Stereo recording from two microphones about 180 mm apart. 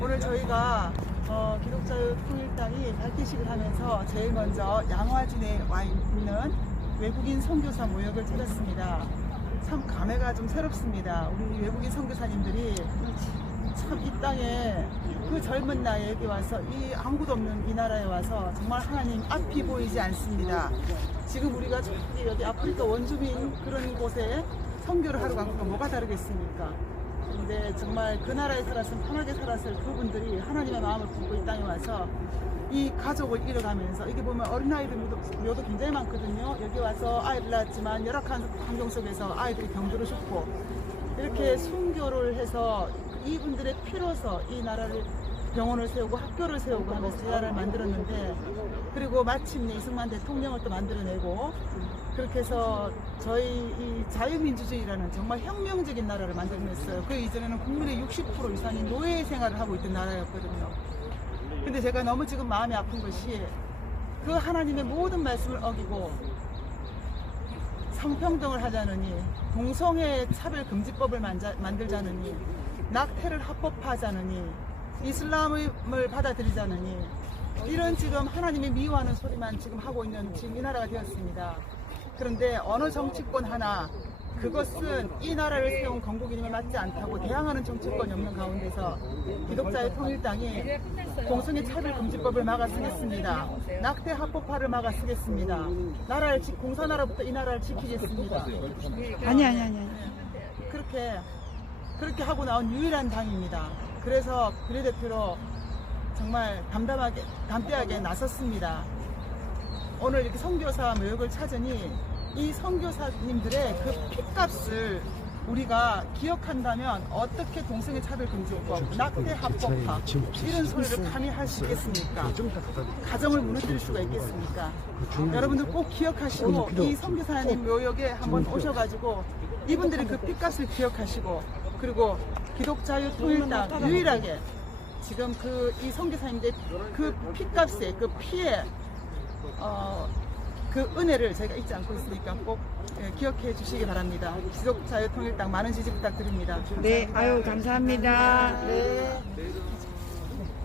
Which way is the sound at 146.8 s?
45° left (ahead or behind).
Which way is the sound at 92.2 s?
Centre (ahead or behind).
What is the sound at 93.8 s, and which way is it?
Speech, 5° left (ahead or behind).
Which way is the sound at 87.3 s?
5° left (ahead or behind).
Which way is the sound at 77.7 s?
5° left (ahead or behind).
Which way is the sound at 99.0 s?
50° left (ahead or behind).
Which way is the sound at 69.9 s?
5° left (ahead or behind).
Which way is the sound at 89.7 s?
5° left (ahead or behind).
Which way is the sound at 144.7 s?
5° left (ahead or behind).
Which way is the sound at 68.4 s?
5° left (ahead or behind).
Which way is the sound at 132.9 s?
5° left (ahead or behind).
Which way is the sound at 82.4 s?
5° left (ahead or behind).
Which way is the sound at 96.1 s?
5° left (ahead or behind).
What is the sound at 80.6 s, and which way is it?
Speech, 5° left (ahead or behind).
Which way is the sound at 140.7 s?
5° left (ahead or behind).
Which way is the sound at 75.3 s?
5° left (ahead or behind).